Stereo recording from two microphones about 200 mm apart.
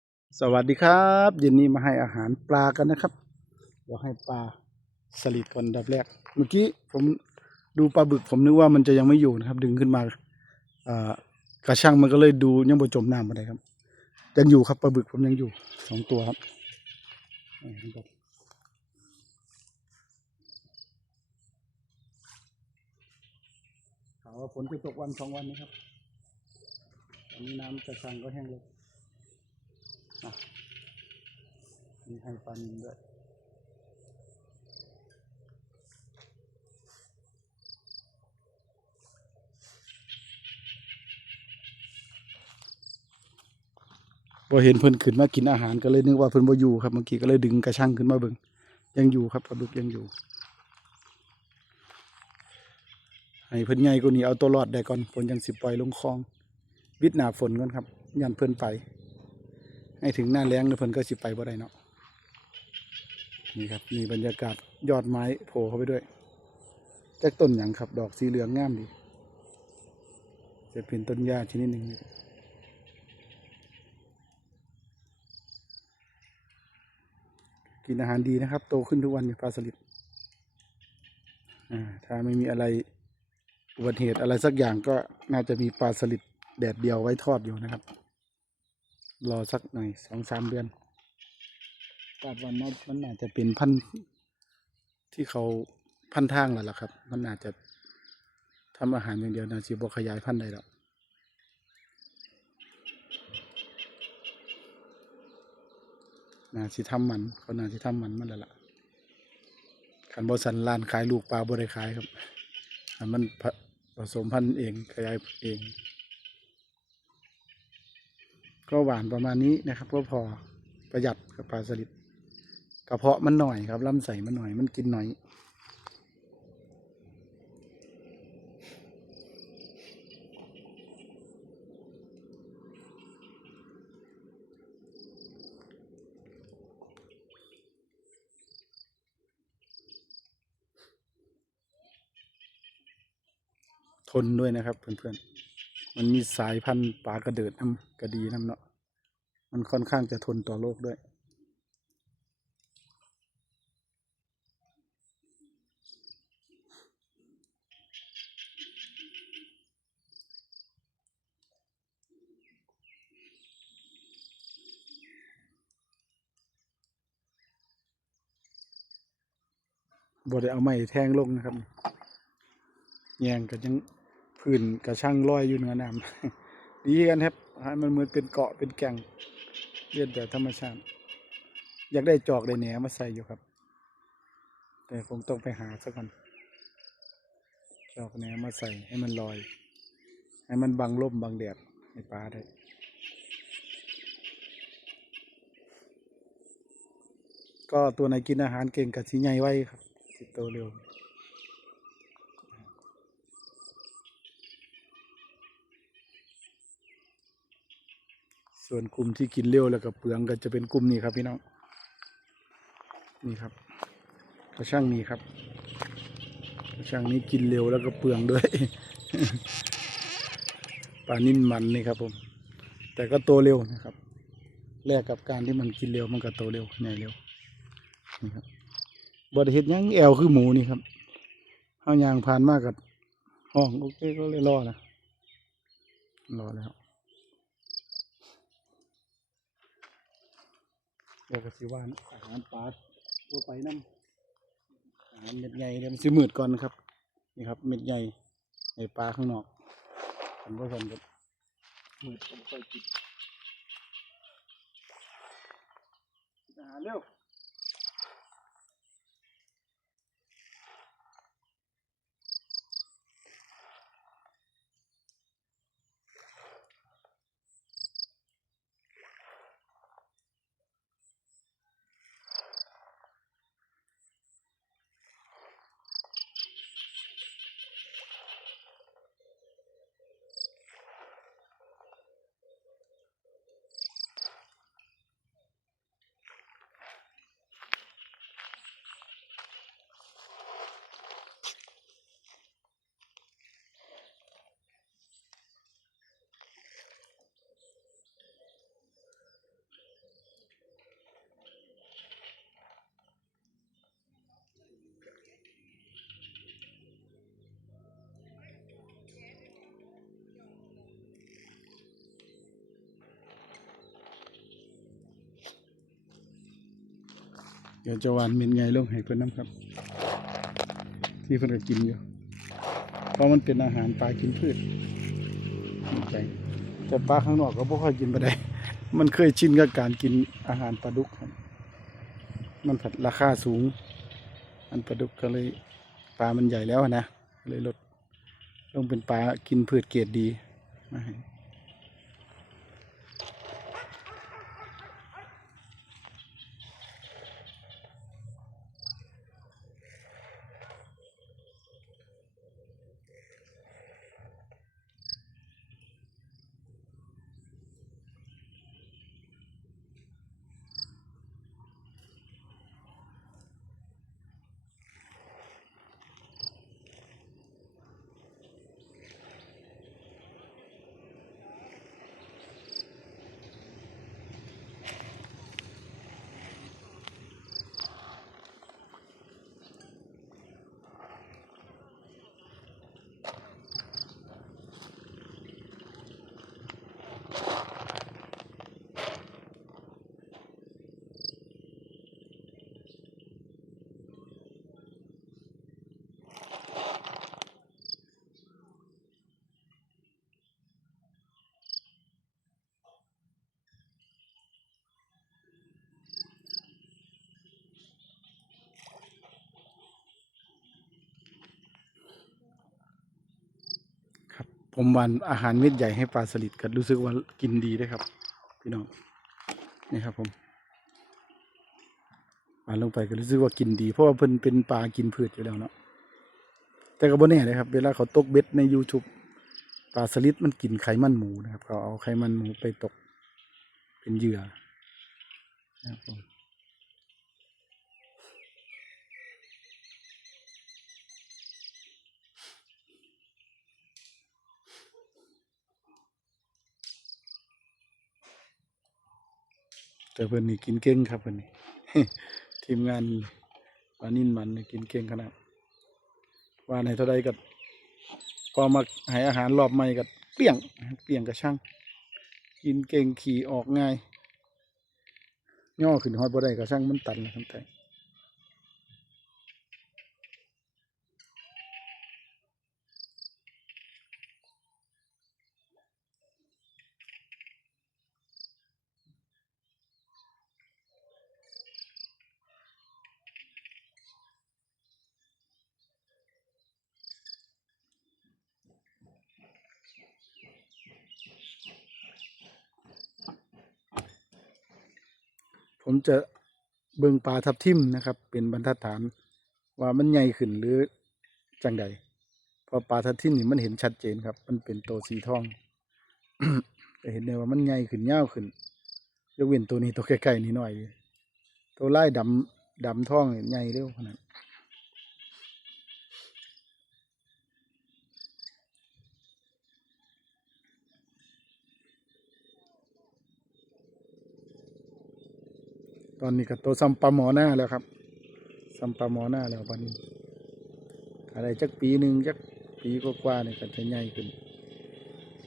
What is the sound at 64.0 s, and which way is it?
Speech, 10° right (ahead or behind).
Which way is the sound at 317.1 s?
20° left (ahead or behind).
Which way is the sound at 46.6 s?
10° right (ahead or behind).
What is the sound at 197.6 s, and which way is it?
Speech, 10° left (ahead or behind).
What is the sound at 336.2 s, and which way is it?
A man's voice, centre (ahead or behind).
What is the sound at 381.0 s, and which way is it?
Dog, 15° right (ahead or behind).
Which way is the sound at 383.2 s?
15° right (ahead or behind).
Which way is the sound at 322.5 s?
15° left (ahead or behind).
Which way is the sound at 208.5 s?
10° left (ahead or behind).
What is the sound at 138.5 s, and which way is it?
Cricket, 20° right (ahead or behind).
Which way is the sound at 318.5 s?
55° left (ahead or behind).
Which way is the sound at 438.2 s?
10° right (ahead or behind).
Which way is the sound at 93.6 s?
15° right (ahead or behind).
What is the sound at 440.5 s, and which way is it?
Bird, 55° right (ahead or behind).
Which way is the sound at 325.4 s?
45° left (ahead or behind).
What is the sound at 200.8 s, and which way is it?
Bird, 55° right (ahead or behind).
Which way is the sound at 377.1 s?
30° right (ahead or behind).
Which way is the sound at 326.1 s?
55° left (ahead or behind).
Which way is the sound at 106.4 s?
Centre (ahead or behind).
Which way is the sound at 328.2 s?
5° right (ahead or behind).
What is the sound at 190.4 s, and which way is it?
A man's voice, 5° left (ahead or behind).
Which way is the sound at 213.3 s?
10° right (ahead or behind).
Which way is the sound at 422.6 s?
10° right (ahead or behind).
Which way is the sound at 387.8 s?
5° right (ahead or behind).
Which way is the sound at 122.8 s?
5° left (ahead or behind).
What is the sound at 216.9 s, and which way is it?
Speech, 10° right (ahead or behind).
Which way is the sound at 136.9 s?
5° right (ahead or behind).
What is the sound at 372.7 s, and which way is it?
Cricket, 50° left (ahead or behind).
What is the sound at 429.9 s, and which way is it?
Speech, 10° right (ahead or behind).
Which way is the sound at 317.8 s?
40° left (ahead or behind).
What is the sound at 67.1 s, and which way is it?
Speech, 15° right (ahead or behind).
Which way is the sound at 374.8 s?
35° right (ahead or behind).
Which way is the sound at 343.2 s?
35° right (ahead or behind).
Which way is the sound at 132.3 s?
20° left (ahead or behind).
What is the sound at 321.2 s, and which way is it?
Speech, 60° left (ahead or behind).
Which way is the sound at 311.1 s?
40° left (ahead or behind).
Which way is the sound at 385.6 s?
20° right (ahead or behind).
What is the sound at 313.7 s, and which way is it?
Mechanisms, 50° left (ahead or behind).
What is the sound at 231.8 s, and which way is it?
Speech, 25° right (ahead or behind).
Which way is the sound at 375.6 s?
35° right (ahead or behind).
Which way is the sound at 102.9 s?
45° right (ahead or behind).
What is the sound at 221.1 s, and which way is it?
Speech, 5° right (ahead or behind).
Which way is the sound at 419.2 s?
5° right (ahead or behind).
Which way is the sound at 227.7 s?
5° right (ahead or behind).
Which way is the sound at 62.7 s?
50° right (ahead or behind).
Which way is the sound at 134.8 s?
10° left (ahead or behind).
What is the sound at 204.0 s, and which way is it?
Bird, 45° right (ahead or behind).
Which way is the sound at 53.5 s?
5° right (ahead or behind).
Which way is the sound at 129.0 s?
35° left (ahead or behind).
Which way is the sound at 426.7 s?
10° right (ahead or behind).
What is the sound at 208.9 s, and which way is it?
Speech, 5° left (ahead or behind).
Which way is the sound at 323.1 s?
60° left (ahead or behind).